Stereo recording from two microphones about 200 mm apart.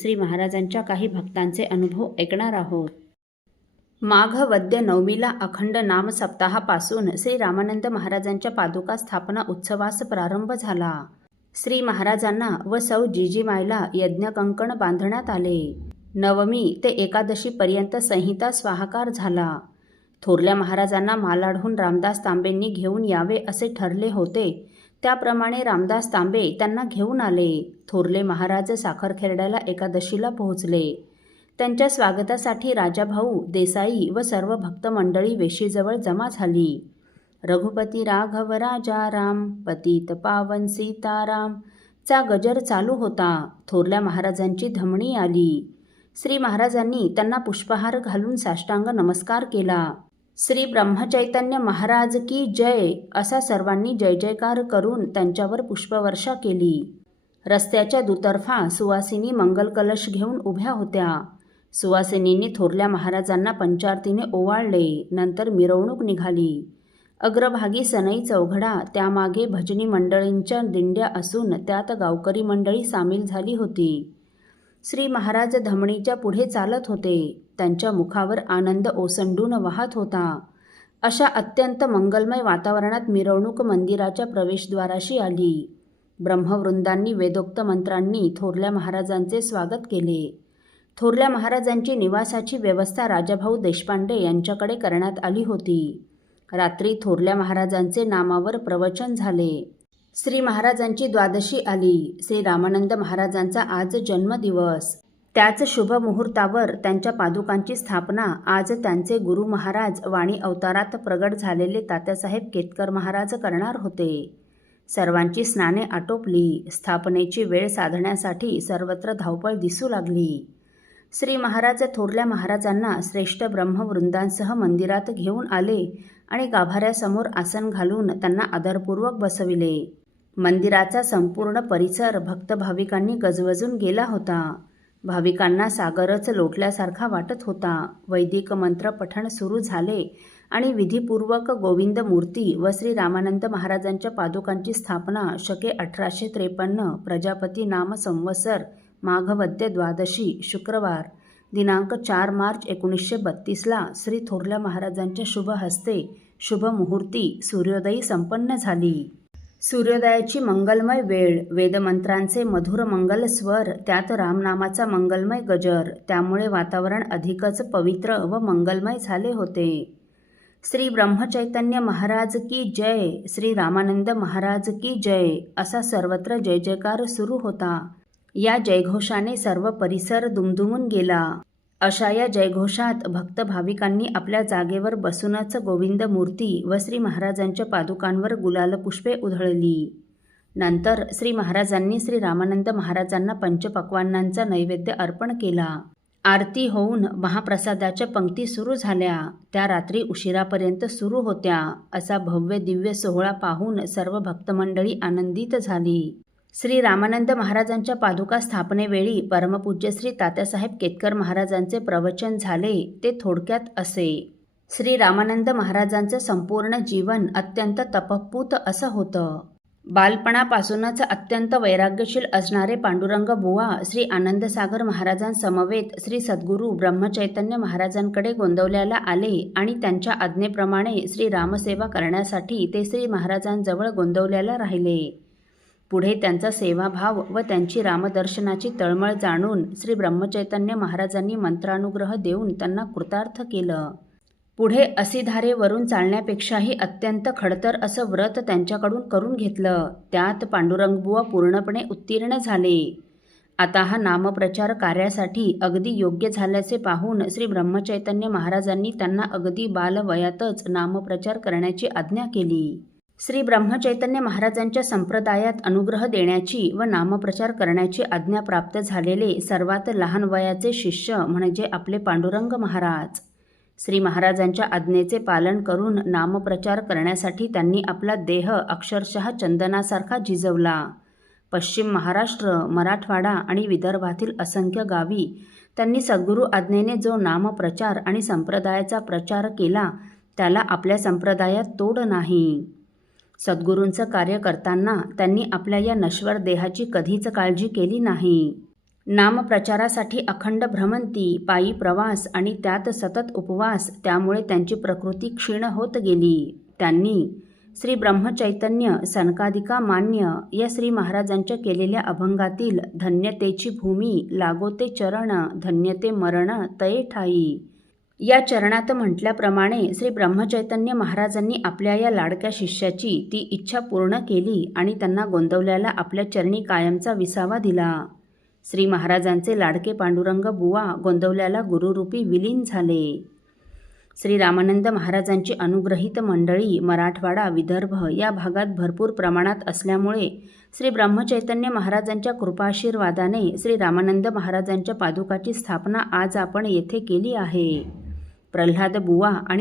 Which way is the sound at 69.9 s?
20° left (ahead or behind).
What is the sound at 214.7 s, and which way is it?
A woman's voice, 15° left (ahead or behind).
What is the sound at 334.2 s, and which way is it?
A woman's voice, 10° left (ahead or behind).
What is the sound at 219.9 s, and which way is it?
A woman's voice, 5° left (ahead or behind).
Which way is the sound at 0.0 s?
30° left (ahead or behind).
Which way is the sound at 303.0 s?
10° left (ahead or behind).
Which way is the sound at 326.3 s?
10° left (ahead or behind).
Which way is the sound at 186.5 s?
10° left (ahead or behind).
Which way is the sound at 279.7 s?
10° left (ahead or behind).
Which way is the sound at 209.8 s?
5° left (ahead or behind).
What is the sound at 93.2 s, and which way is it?
A woman's voice, 20° left (ahead or behind).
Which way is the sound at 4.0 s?
20° left (ahead or behind).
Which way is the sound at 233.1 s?
5° left (ahead or behind).